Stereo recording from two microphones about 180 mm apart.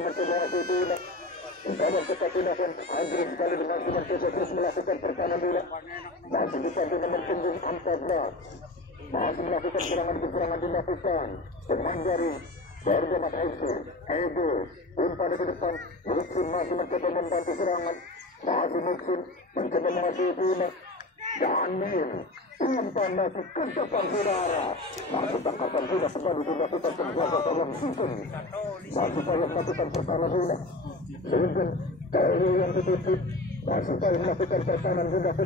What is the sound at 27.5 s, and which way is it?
Speech, 35° left (ahead or behind).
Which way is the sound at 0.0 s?
50° left (ahead or behind).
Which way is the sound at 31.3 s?
50° left (ahead or behind).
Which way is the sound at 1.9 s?
40° left (ahead or behind).